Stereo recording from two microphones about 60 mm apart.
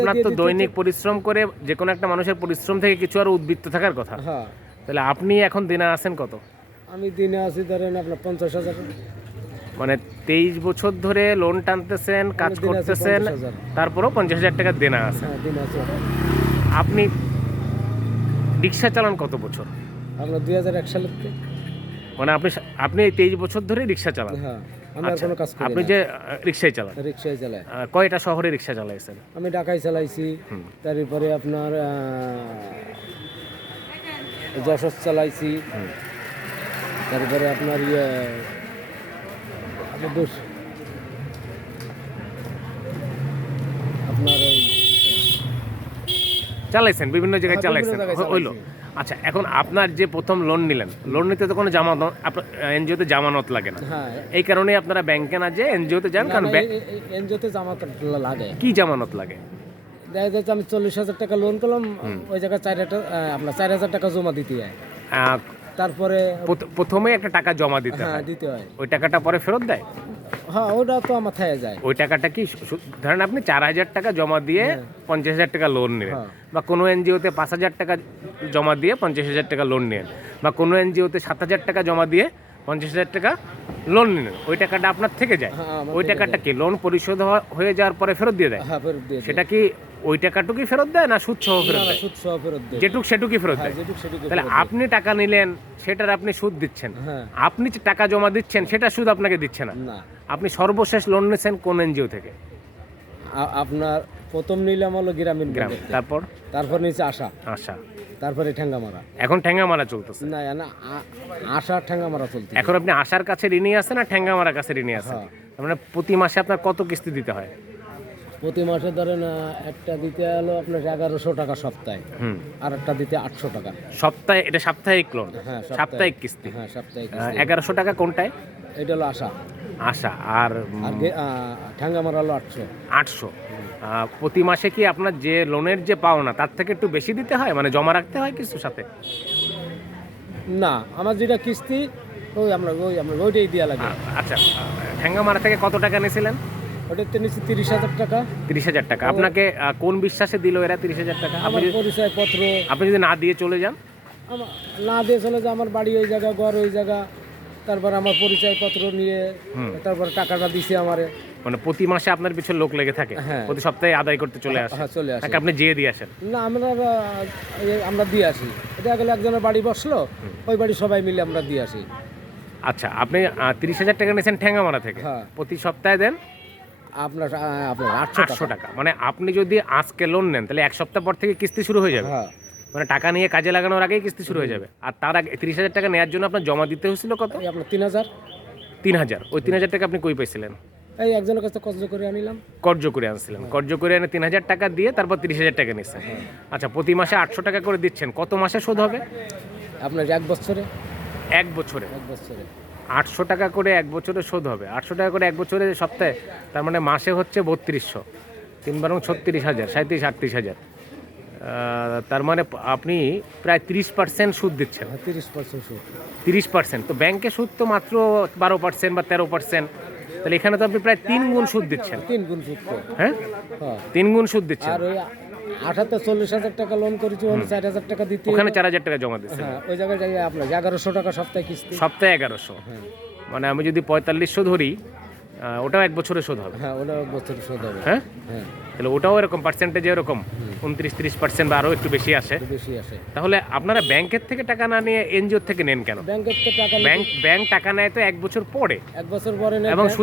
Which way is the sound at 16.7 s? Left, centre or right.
Right.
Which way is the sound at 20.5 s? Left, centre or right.
Right.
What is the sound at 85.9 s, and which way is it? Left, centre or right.
Speech, right.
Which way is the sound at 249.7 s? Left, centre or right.
Right.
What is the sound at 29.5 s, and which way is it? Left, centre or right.
Speech, right.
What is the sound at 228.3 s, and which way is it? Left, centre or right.
Speech, right.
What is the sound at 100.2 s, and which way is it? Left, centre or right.
Speech, right.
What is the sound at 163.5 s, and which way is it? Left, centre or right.
Speech, right.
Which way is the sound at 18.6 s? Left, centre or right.
Right.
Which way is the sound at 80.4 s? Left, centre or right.
Right.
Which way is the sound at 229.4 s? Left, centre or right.
Right.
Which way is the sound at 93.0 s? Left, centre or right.
Right.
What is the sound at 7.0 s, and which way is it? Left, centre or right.
Speech, right.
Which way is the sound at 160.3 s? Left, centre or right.
Right.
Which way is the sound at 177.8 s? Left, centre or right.
Right.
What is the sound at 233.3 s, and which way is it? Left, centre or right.
Speech, right.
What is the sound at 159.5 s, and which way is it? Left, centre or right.
A man's voice, right.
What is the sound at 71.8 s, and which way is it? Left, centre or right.
Speech, right.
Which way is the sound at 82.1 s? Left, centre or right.
Right.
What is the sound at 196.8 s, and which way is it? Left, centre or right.
A man's voice, right.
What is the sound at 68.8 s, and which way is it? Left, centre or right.
Speech, right.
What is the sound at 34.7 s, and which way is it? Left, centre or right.
Speech, right.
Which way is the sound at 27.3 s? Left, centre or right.
Right.